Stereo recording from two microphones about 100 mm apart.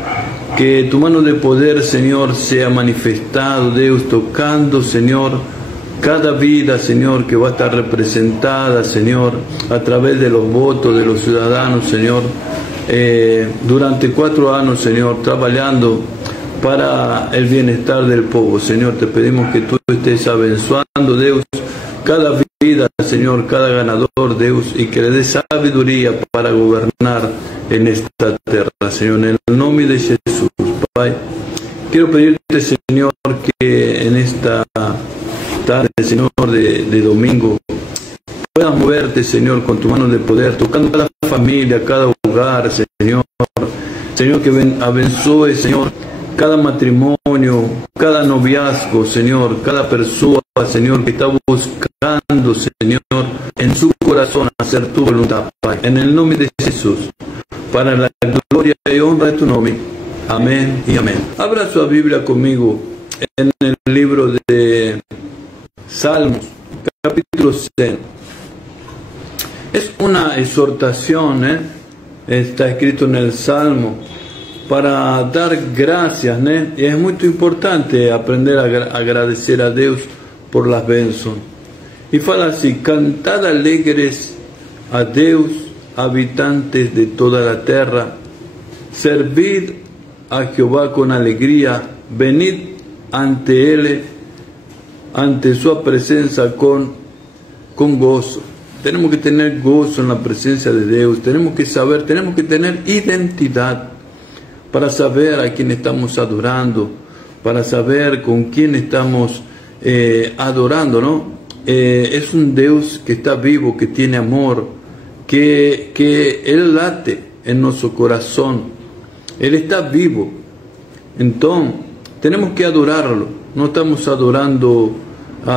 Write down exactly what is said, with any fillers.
Que tu mano de poder, Señor, sea manifestado, Dios, tocando, Señor, cada vida, Señor, que va a estar representada, Señor, a través de los votos de los ciudadanos, Señor, eh, durante cuatro años, Señor, trabajando para el bienestar del pueblo. Señor, te pedimos que tú estés abençoando, Dios, cada vida, Señor, cada ganador, Dios, y que le des sabiduría para gobernar en esta tierra, Señor, en el nombre de Jesús, Padre. Quiero pedirte, Señor, que en esta tarde, Señor, de, de domingo, puedas moverte, Señor, con tu mano de poder, tocando cada familia, cada hogar, Señor. Señor, que abençoe, Señor, cada matrimonio, cada noviazgo, Señor, cada persona, Señor, que está buscando, Señor, en su corazón hacer tu voluntad, Padre. En el nombre de Jesús, para la gloria y honra de tu nombre. Amén y amén. Abra su Biblia conmigo en el libro de Salmos, capítulo seis. Es una exhortación, ¿eh? Está escrito en el Salmo, para dar gracias, ¿eh? Y es muy importante aprender a agradecer a Dios por las bênçãos. Y fala así: cantad alegres a Dios, habitantes de toda la tierra, servid a Jehová con alegría, venid ante Él, ante su presencia con, con gozo. Tenemos que tener gozo en la presencia de Dios, tenemos que saber, tenemos que tener identidad para saber a quién estamos adorando, para saber con quién estamos eh, adorando, ¿no? Eh, es un Dios que está vivo, que tiene amor, que, que Él late en nuestro corazón, Él está vivo. Entonces, tenemos que adorarlo, no estamos adorando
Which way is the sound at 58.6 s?
20° left (ahead or behind).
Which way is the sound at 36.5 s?
20° left (ahead or behind).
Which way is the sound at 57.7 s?
20° left (ahead or behind).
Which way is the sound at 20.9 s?
20° left (ahead or behind).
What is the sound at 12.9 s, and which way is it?
A man's voice, 25° left (ahead or behind).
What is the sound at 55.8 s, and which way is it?
A man's voice, 25° left (ahead or behind).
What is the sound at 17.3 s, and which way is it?
A man's voice, 25° left (ahead or behind).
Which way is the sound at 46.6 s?
25° left (ahead or behind).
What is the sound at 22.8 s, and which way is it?
A man's voice, 15° left (ahead or behind).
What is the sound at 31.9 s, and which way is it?
A man's voice, 15° left (ahead or behind).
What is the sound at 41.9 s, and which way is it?
A man's voice, 20° left (ahead or behind).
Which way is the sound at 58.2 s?
Centre (ahead or behind).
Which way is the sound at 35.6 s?
10° left (ahead or behind).